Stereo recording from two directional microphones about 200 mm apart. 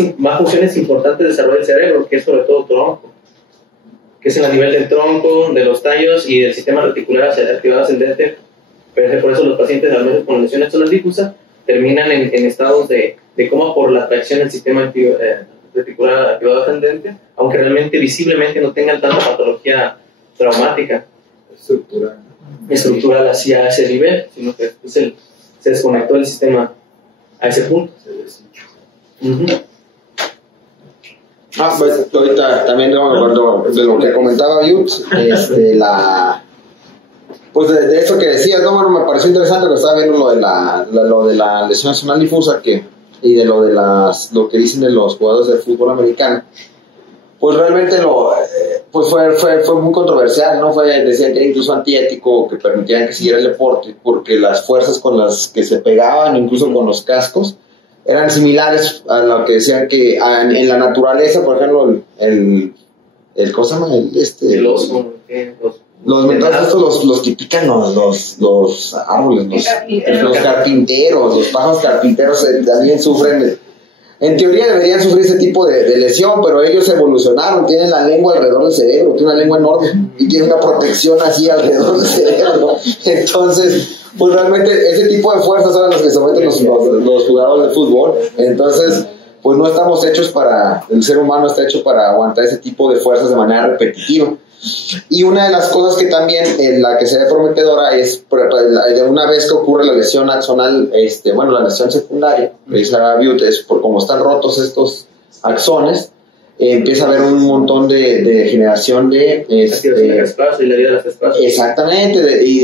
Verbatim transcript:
más funciones importantes desarrolla el cerebro, que es sobre todo tronco, que es en el nivel del tronco, de los tallos y del sistema reticular activado ascendente. Pero por eso los pacientes, al menos con lesión axonal difusa, terminan en, en estados de, de coma por la tracción del sistema activo, eh, reticular activado ascendente, aunque realmente visiblemente no tengan tanta patología traumática. Estructural. Estructural hacia ese nivel, sino que después el, se desconectó el sistema a ese punto. Uh-huh. Ah, pues ahorita también no me acuerdo de lo que comentaba Yutz, este, la... Pues de, de eso que decías, no, bueno, me pareció interesante que estaba viendo lo de la, la, lo de la lesión axonal difusa que, y de lo de las, lo que dicen de los jugadores de fútbol americano. Pues realmente lo, eh, pues fue, fue, fue muy controversial, ¿no? Fue, decían que era incluso antiético que permitieran que siguiera el deporte, porque las fuerzas con las que se pegaban, incluso con los cascos, eran similares a lo que decían que en, en la naturaleza, por ejemplo, el, el, el ¿cómo se llama? El, este, el oso, ¿qué? Los, los mentales estos, los, los que pican los, los, los árboles, los, carpintero. los carpinteros, los pájaros carpinteros eh, también sufren. En teoría deberían sufrir ese tipo de, de lesión, pero ellos evolucionaron, tienen la lengua alrededor del cerebro, tienen una lengua enorme y tienen una protección así alrededor del cerebro, ¿no? Entonces, pues realmente ese tipo de fuerzas son las que someten los, los, los jugadores de fútbol. Entonces, pues no estamos hechos para, el ser humano está hecho para aguantar ese tipo de fuerzas de manera repetitiva. Y una de las cosas que también en la que se ve prometedora es de una vez que ocurre la lesión axonal, este, bueno, la lesión secundaria, que dice la Butte, es por como están rotos estos axones, eh, empieza a haber un montón de, de generación de este, de las y la vida de las espacios. Exactamente, de, y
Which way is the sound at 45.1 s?
25° right (ahead or behind).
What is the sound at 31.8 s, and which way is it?
A man's voice, 30° right (ahead or behind).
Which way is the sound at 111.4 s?
25° right (ahead or behind).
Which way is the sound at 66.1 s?
25° right (ahead or behind).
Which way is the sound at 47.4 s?
25° right (ahead or behind).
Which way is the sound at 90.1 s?
30° right (ahead or behind).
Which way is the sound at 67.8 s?
30° right (ahead or behind).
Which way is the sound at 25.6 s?
45° right (ahead or behind).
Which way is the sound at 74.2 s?
30° right (ahead or behind).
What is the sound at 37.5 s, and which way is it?
A man's voice, 30° right (ahead or behind).